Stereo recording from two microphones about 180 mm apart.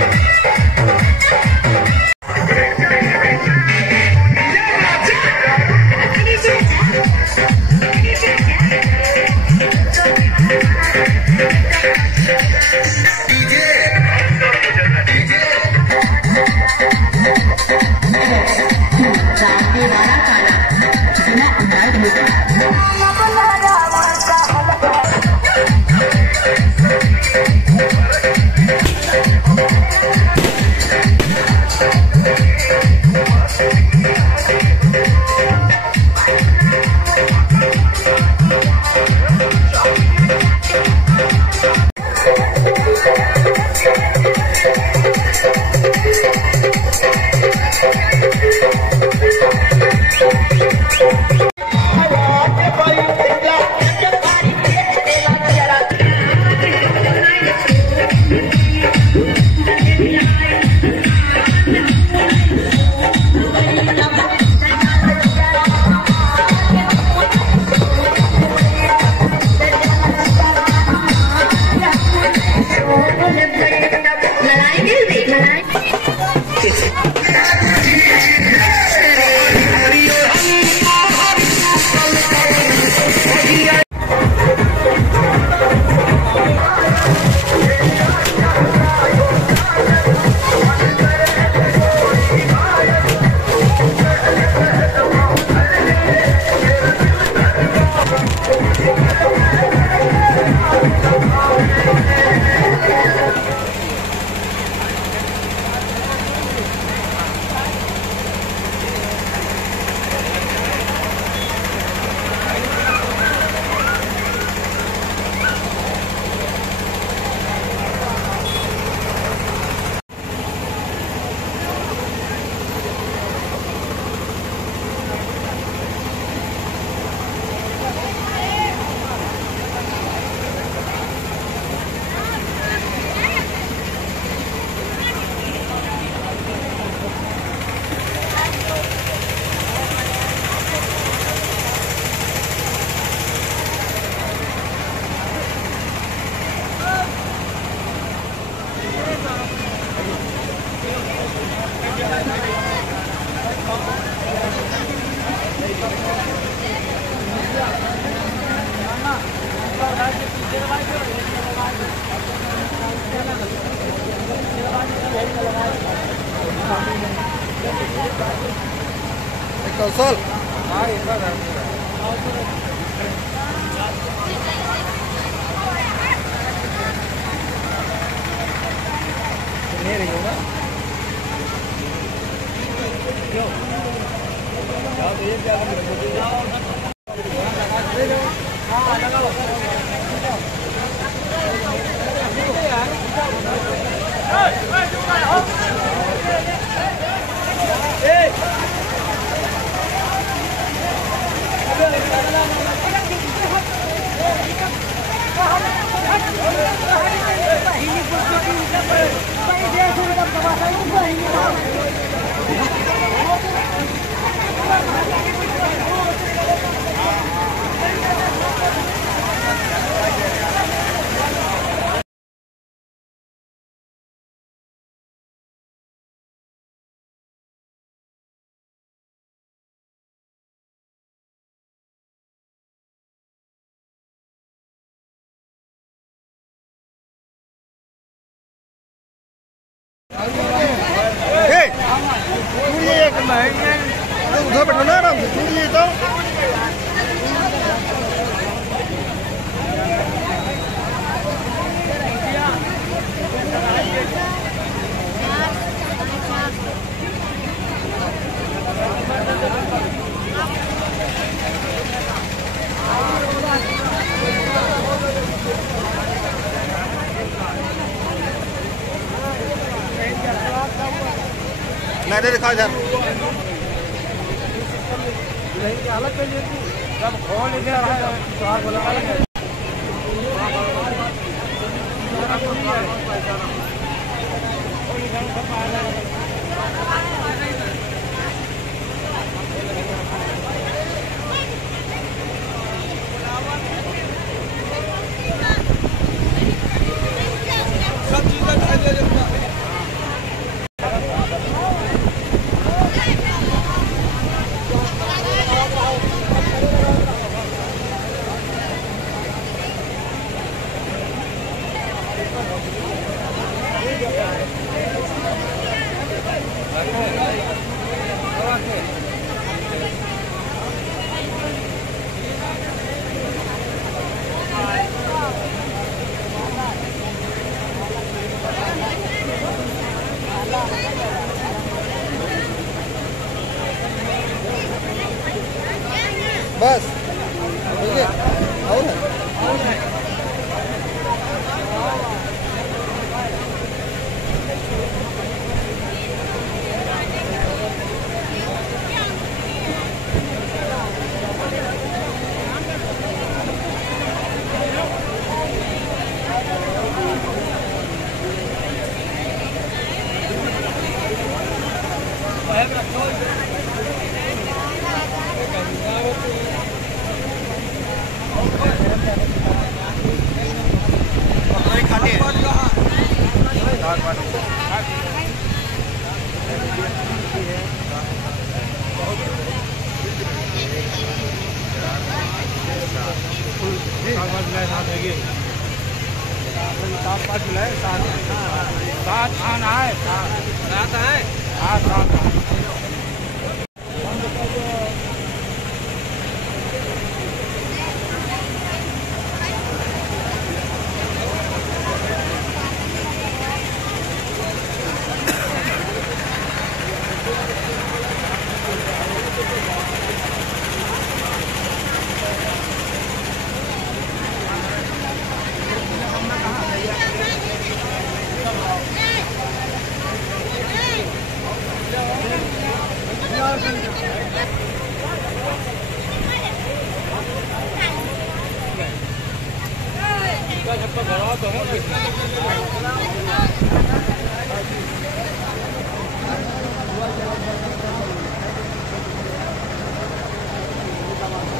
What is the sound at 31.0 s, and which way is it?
Music, 65° right (ahead or behind).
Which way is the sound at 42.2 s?
90° right.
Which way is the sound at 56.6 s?
45° left (ahead or behind).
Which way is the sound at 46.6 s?
60° right (ahead or behind).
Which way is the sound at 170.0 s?
10° right (ahead or behind).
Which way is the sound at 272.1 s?
Centre (ahead or behind).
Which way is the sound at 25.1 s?
50° right (ahead or behind).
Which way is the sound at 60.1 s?
50° left (ahead or behind).